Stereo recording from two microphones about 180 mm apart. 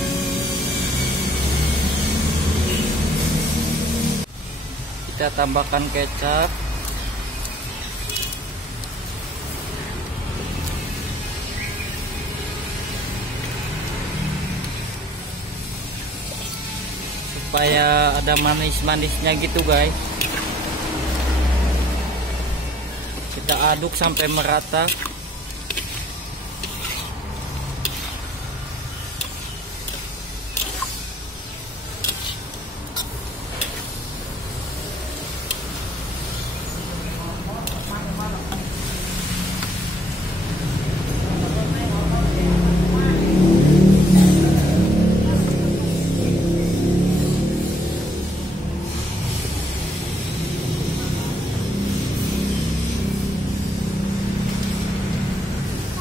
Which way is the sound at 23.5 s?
55° right (ahead or behind).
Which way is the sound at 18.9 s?
65° right (ahead or behind).